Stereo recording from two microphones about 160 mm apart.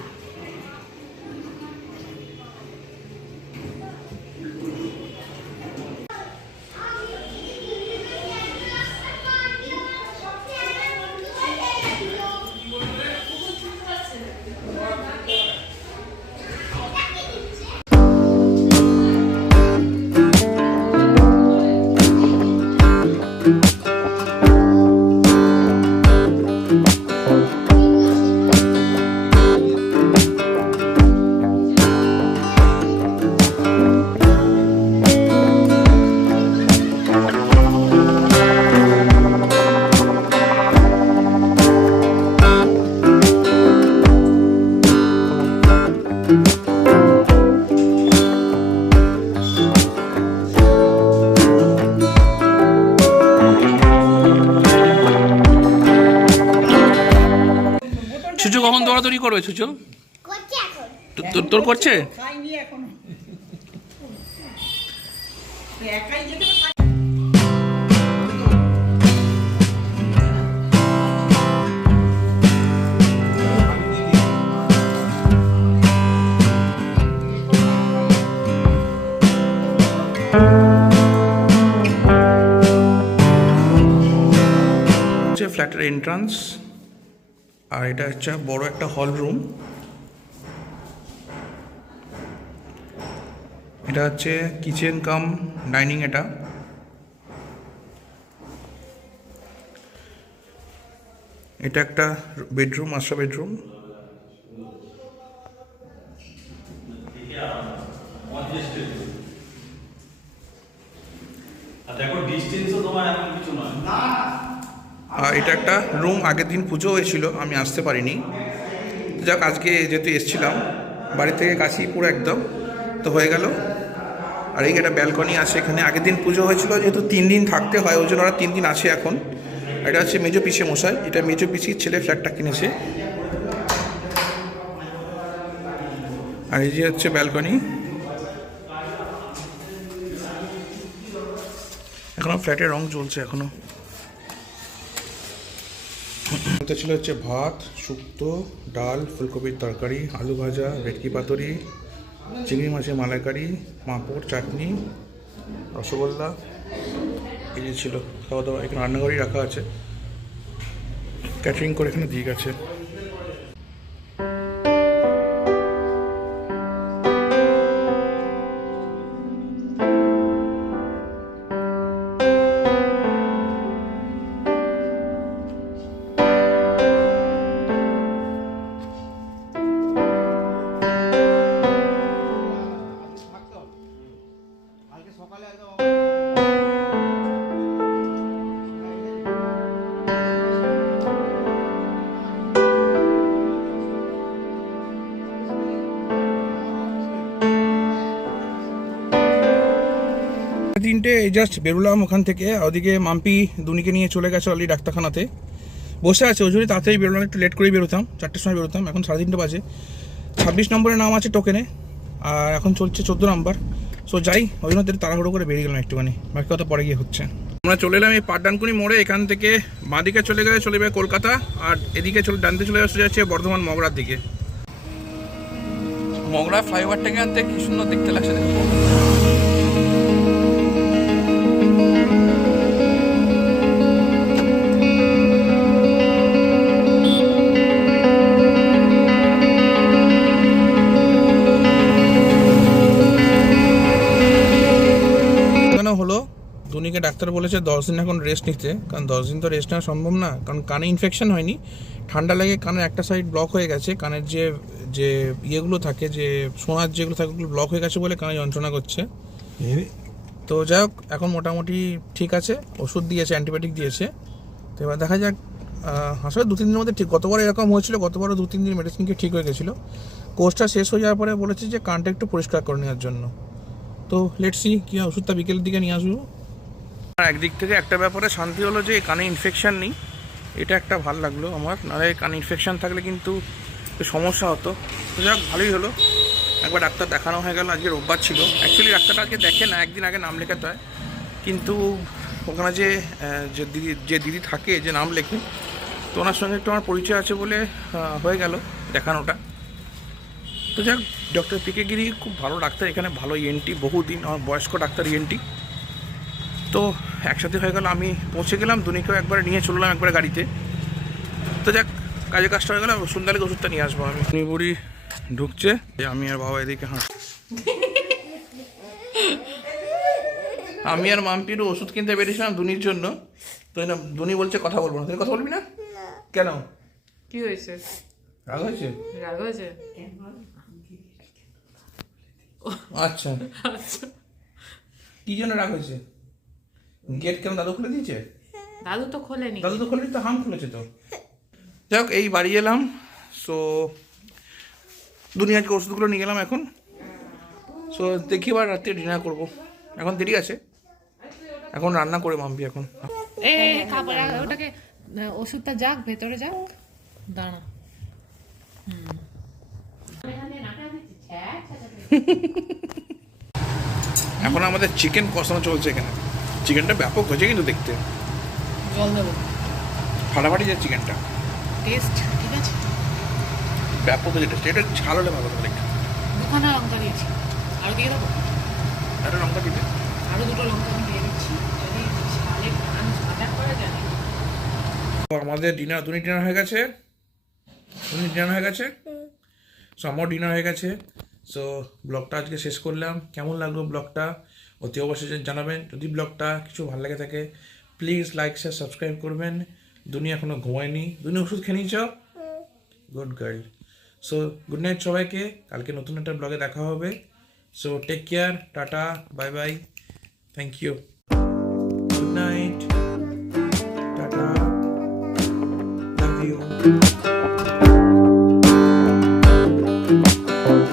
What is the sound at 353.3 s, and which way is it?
A woman's voice, 45° right (ahead or behind).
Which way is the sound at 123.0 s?
Centre (ahead or behind).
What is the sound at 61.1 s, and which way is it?
A man's voice, 5° right (ahead or behind).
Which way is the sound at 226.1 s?
5° left (ahead or behind).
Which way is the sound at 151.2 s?
15° right (ahead or behind).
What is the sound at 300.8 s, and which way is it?
Speech, 10° right (ahead or behind).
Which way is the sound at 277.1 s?
10° right (ahead or behind).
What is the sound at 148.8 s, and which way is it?
A man's voice, 20° right (ahead or behind).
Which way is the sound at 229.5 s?
5° right (ahead or behind).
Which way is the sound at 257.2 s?
Centre (ahead or behind).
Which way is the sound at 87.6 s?
Centre (ahead or behind).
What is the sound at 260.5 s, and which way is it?
Speech, 5° left (ahead or behind).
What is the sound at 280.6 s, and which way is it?
Speech, 15° right (ahead or behind).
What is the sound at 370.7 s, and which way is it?
Speech, 10° right (ahead or behind).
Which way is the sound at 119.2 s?
Centre (ahead or behind).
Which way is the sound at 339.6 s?
15° left (ahead or behind).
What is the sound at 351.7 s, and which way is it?
Speech, 10° right (ahead or behind).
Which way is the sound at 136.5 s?
10° right (ahead or behind).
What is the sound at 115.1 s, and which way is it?
A man's voice, centre (ahead or behind).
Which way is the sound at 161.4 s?
5° right (ahead or behind).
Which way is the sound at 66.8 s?
Centre (ahead or behind).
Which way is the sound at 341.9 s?
Centre (ahead or behind).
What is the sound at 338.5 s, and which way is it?
A woman's voice, 15° right (ahead or behind).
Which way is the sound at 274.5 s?
Centre (ahead or behind).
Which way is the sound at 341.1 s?
10° right (ahead or behind).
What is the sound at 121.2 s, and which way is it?
A man's voice, 15° right (ahead or behind).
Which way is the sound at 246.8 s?
Centre (ahead or behind).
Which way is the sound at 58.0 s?
Centre (ahead or behind).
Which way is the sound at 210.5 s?
5° right (ahead or behind).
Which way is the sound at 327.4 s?
20° right (ahead or behind).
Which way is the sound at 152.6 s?
10° right (ahead or behind).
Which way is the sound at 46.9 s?
Centre (ahead or behind).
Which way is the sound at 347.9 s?
10° right (ahead or behind).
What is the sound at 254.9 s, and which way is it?
Speech, centre (ahead or behind).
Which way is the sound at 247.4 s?
Centre (ahead or behind).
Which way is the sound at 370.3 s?
Centre (ahead or behind).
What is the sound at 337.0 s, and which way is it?
Speech, 20° left (ahead or behind).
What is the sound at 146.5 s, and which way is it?
Speech, centre (ahead or behind).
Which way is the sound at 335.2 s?
25° left (ahead or behind).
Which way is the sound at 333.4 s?
Centre (ahead or behind).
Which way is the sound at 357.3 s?
80° right.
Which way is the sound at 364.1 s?
Centre (ahead or behind).